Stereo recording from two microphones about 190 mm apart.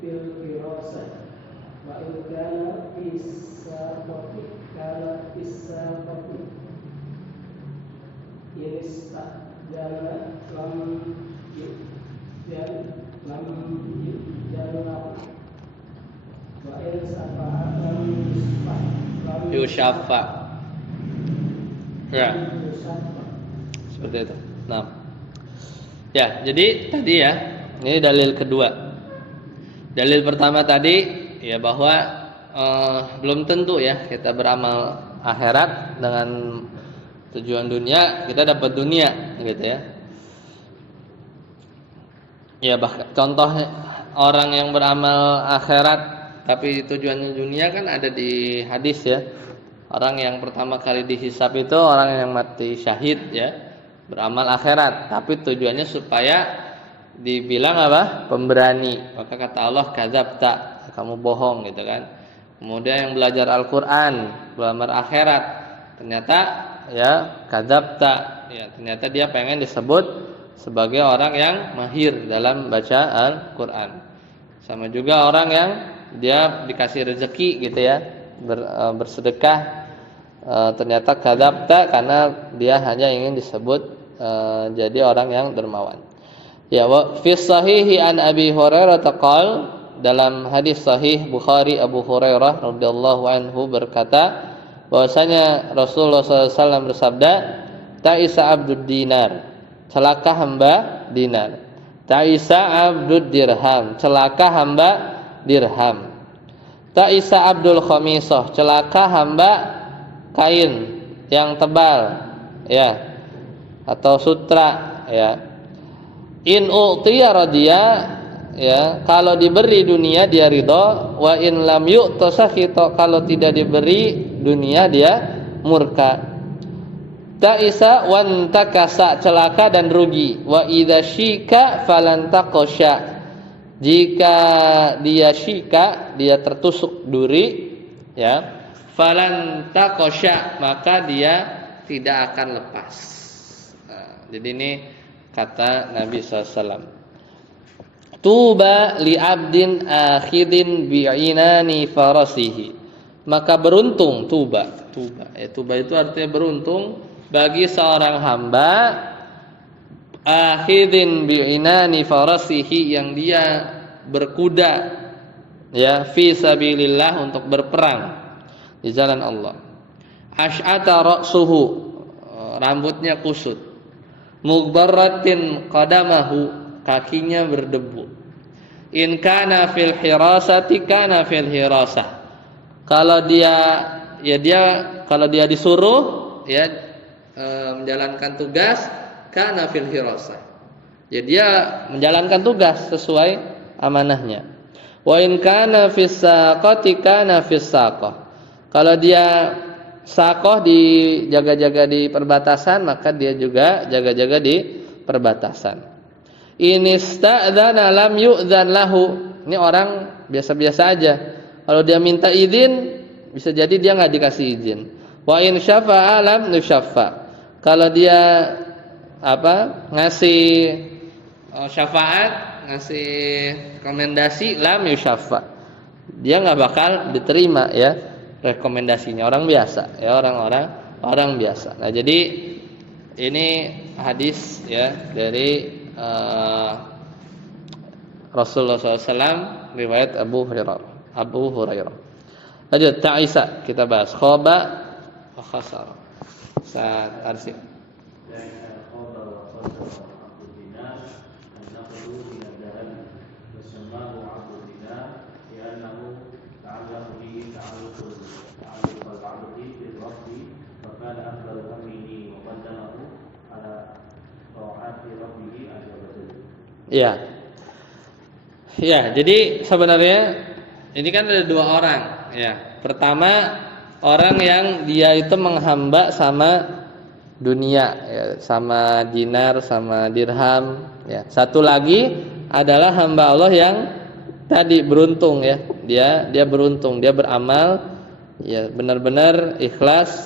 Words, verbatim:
fil firasah wa in kana fisaqati kana fisaqati inistak jana lam dan lam jana wa in safa'a lam yusaffa ya seperti itu. Nah ya, jadi tadi ya, ini dalil kedua. Dalil pertama tadi ya bahwa eh, belum tentu ya kita beramal akhirat dengan tujuan dunia kita dapat dunia gitu ya. Ya bahkan contoh orang yang beramal akhirat tapi tujuannya dunia kan ada di hadis ya. Orang yang pertama kali dihisab itu orang yang mati syahid ya, beramal akhirat tapi tujuannya supaya dibilang apa? Pemberani. Maka kata Allah kadzabta, kamu bohong gitu kan. Kemudian yang belajar Al-Qur'an, beramal akhirat, ternyata ya kadzabta, ya ternyata dia pengen disebut sebagai orang yang mahir dalam baca Al-Qur'an. Sama juga orang yang dia dikasih rezeki gitu ya, ber, uh, bersedekah, uh, ternyata kadzabta karena dia hanya ingin disebut uh, jadi orang yang dermawan. Ya, wa fi sahihi an Abi Hurairah taqal, dalam hadis sahih Bukhari Abu Hurairah radhiyallahu anhu berkata bahwasanya Rasulullah sallallahu alaihi wasallam bersabda, ta'isa abdud dinar, celaka hamba dinar. Ta'isa abdud dirham, celaka hamba dirham. Ta'isa abdul khamisah, celaka hamba kain yang tebal ya atau sutra ya. In u'tiya radiya, ya kalau diberi dunia dia ridho, wa in lam yu'ta sakhita, kalau tidak diberi dunia dia murka. Ta'isa wan takasa, celaka dan rugi. Wa idza syika falan taqasha, jika dia syika, dia tertusuk duri ya, falan taqasha, maka dia tidak akan lepas. Nah, jadi ini kata Nabi sallallahu alaihi wasallam, tuba li abdin akhidin bi'inani farasihi, maka beruntung, tuba tuba ya, tuba itu artinya beruntung bagi seorang hamba akhidin bi'inani farasihi, yang dia berkuda ya fi sabilillah, untuk berperang di jalan Allah. Ash'ata ra'suhu, rambutnya kusut. Mughbaratin qadamahu, kakinya berdebu. In kana fil hirasati kana fil hirasah, kalau dia ya dia kalau dia disuruh ya e, menjalankan tugas, kana fil hirasah, ya dia menjalankan tugas sesuai amanahnya. Wa in kana fis saqati kana fis saqah, kalau dia sakoh dijaga-jaga di perbatasan, maka dia juga jaga-jaga di perbatasan. Inista'dzana lam yu'dzan lahu, ini orang biasa-biasa aja. Kalau dia minta izin, bisa jadi dia enggak dikasih izin. Wa in syafa'a lam nusyaffa, kalau dia apa? ngasih oh, syafaat, ngasih rekomendasi, lam yusyaffa, dia enggak bakal diterima ya rekomendasinya. Orang biasa ya, orang-orang orang biasa. Nah, jadi ini hadis ya dari uh, Rasulullah sallallahu alaihi wasallam, riwayat Abu Hurairah. Abu Hurairah. Lanjut, ta'isa kita bahas. Khaba wa khasara. Saat arsy. Ya, ya. Jadi sebenarnya ini kan ada dua orang. Ya, pertama orang yang dia itu menghamba sama dunia, ya, sama dinar, sama dirham. Ya, satu lagi adalah hamba Allah yang tadi beruntung ya. Dia dia beruntung, dia beramal ya benar-benar ikhlas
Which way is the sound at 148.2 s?
25° right (ahead or behind).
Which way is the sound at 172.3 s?
40° right (ahead or behind).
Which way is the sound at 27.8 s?
25° right (ahead or behind).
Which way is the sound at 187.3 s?
55° right (ahead or behind).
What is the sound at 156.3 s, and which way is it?
A man's voice, 40° right (ahead or behind).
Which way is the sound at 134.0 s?
30° right (ahead or behind).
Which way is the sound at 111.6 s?
30° right (ahead or behind).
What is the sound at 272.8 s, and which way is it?
A man's voice, 35° right (ahead or behind).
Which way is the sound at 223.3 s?
55° right (ahead or behind).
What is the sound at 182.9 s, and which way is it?
Mantra, 25° right (ahead or behind).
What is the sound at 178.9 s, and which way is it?
A man's voice, 40° right (ahead or behind).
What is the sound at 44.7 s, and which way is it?
A man's voice, 30° right (ahead or behind).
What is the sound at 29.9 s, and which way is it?
A man's voice, 35° right (ahead or behind).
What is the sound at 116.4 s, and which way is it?
A man's voice, 30° right (ahead or behind).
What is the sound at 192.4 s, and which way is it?
A man's voice, 25° right (ahead or behind).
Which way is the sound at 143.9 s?
40° right (ahead or behind).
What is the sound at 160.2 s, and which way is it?
A man's voice, 35° right (ahead or behind).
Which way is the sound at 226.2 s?
30° right (ahead or behind).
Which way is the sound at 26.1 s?
35° right (ahead or behind).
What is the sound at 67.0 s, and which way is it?
A man's voice, 15° right (ahead or behind).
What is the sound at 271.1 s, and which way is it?
A man's voice, 45° right (ahead or behind).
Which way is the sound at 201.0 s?
25° right (ahead or behind).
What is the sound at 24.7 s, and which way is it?
A man's voice, 30° right (ahead or behind).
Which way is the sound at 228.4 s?
35° right (ahead or behind).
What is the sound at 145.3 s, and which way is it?
A man's voice, 35° right (ahead or behind).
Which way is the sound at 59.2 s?
35° right (ahead or behind).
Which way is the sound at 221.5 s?
40° right (ahead or behind).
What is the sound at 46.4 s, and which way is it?
A man's voice, 45° right (ahead or behind).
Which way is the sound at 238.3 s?
25° right (ahead or behind).